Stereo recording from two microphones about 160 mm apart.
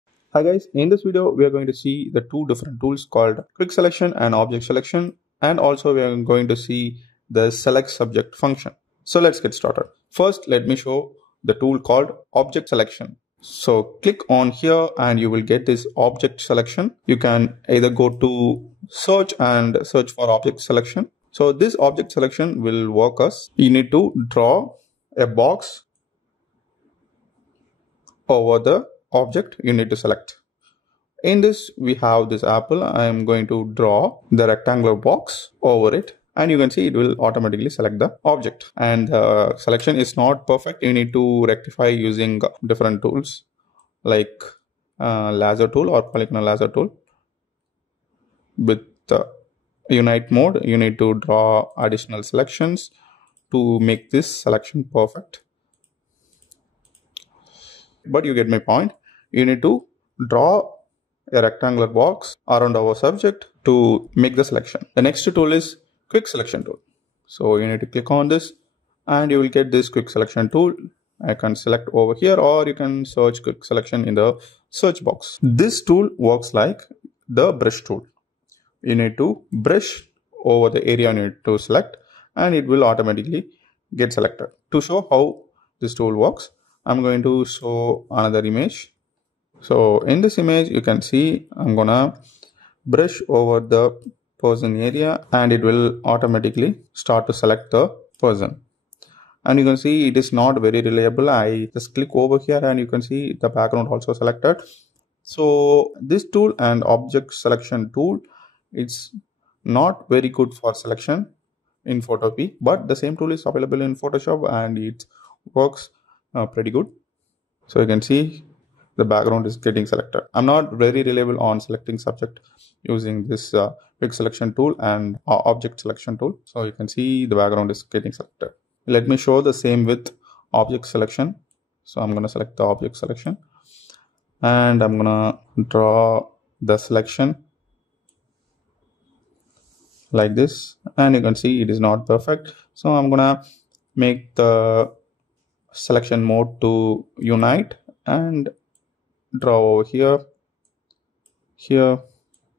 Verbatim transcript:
Hi guys, in this video we are going to see the two different tools called quick selection and object selection, and also we are going to see the select subject function. So let's get started. First, let me show the tool called object selection. So click on here and you will get this object selection. You can either go to search and search for object selection. So this object selection will work as you need to draw a box over the object you need to select. In this we have this apple. I am going to draw the rectangular box over it, and you can see it will automatically select the object, and the selection is not perfect. You need to rectify using different tools like uh, laser tool or polygonal laser tool. With the unite mode, you need to draw additional selections to make this selection perfect. But you get my point. You need to draw a rectangular box around our subject to make the selection. The next tool is quick selection tool. So you need to click on this and you will get this quick selection tool. I can select over here, or you can search quick selection in the search box. This tool works like the brush tool. You need to brush over the area you need to select and it will automatically get selected. To show how this tool works, I'm going to show another image. So in this image, you can see I'm gonna brush over the person area and it will automatically start to select the person. And you can see it is not very reliable. I just click over here and you can see the background also selected. So this tool and object selection tool, it's not very good for selection in Photopea, but the same tool is available in Photoshop and it works uh, pretty good. So you can see the background is getting selected. I'm not very reliable on selecting subject using this uh, quick selection tool and uh, object selection tool. So you can see the background is getting selected. Let me show the same with object selection. So I'm going to select the object selection and I'm going to draw the selection like this, and you can see it is not perfect. So I'm going to make the selection mode to unite and draw over here, here,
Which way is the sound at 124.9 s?
40° left (ahead or behind).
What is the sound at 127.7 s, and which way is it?
Speech, 60° left (ahead or behind).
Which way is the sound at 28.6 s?
30° left (ahead or behind).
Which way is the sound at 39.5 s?
85° left.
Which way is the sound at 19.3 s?
30° left (ahead or behind).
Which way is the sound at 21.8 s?
35° left (ahead or behind).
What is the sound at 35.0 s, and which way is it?
Speech, 90° left.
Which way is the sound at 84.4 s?
30° left (ahead or behind).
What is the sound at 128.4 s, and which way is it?
Speech, 25° left (ahead or behind).